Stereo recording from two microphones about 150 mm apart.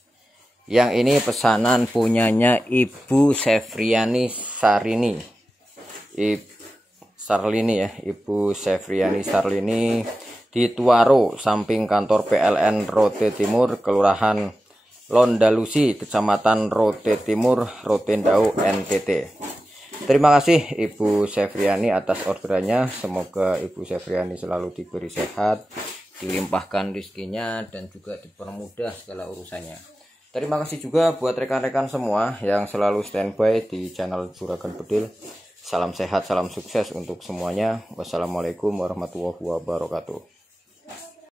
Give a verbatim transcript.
Yang ini pesanan punyanya Ibu Sefriani Sarini. Ibu Sarlini ya, Ibu Sefriani Sarlini di Tuaro, samping kantor P L N Rote Timur, Kelurahan Londalusi, Kecamatan Rote Timur, Rotendau, N T T. Terima kasih Ibu Sefriani atas orderannya. Semoga Ibu Sefriani selalu diberi sehat, dilimpahkan rezekinya, dan juga dipermudah segala urusannya. Terima kasih juga buat rekan-rekan semua yang selalu standby di channel Juragan Bedil. Salam sehat, salam sukses untuk semuanya. Wassalamualaikum warahmatullahi wabarakatuh.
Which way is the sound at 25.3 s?
5° left (ahead or behind).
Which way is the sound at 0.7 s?
5° right (ahead or behind).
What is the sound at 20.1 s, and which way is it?
Speech, 5° right (ahead or behind).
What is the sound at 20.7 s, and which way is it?
Speech, 5° right (ahead or behind).